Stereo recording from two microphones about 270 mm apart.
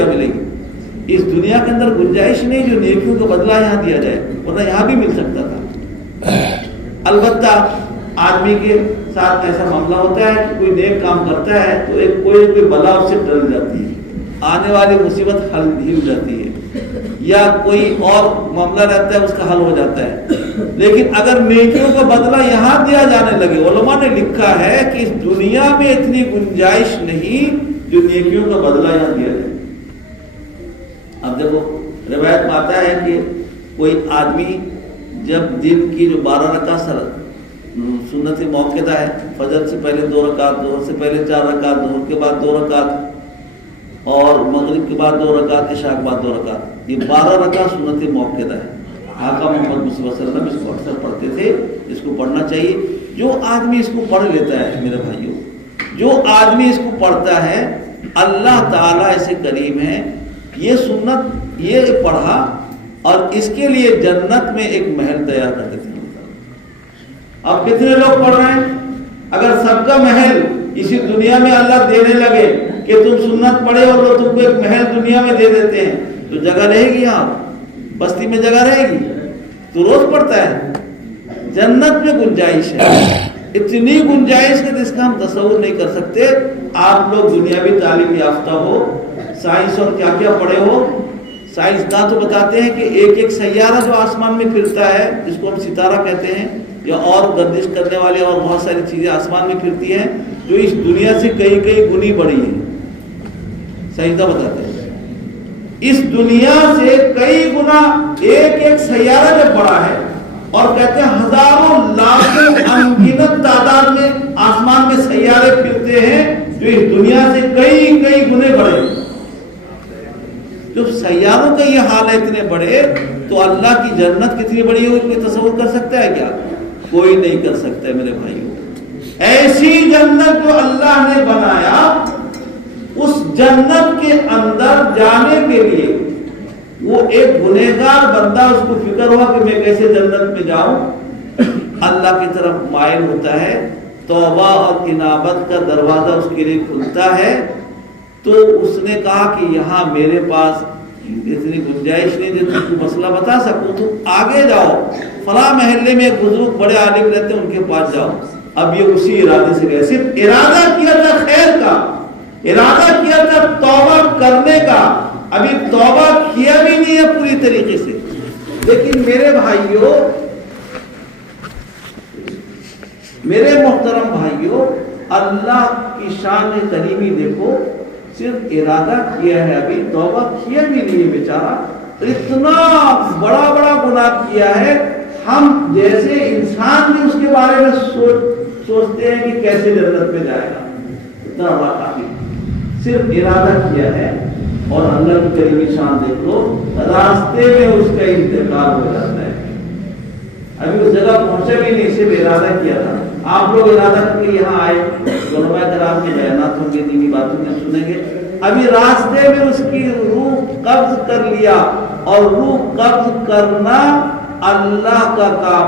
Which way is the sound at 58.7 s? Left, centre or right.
Left.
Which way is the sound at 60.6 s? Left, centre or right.
Left.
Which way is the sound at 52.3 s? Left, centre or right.
Left.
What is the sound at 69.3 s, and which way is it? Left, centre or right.
A man's voice, left.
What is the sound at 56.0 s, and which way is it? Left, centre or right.
A man's voice, left.